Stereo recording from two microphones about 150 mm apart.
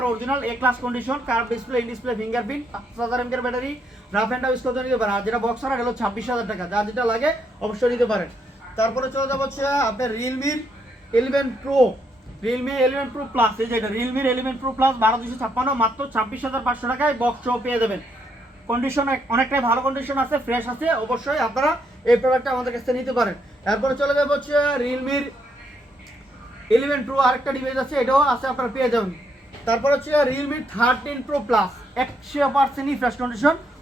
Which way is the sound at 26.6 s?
5° left (ahead or behind).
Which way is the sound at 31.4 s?
Centre (ahead or behind).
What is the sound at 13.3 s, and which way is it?
Speech, 15° right (ahead or behind).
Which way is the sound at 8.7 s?
20° left (ahead or behind).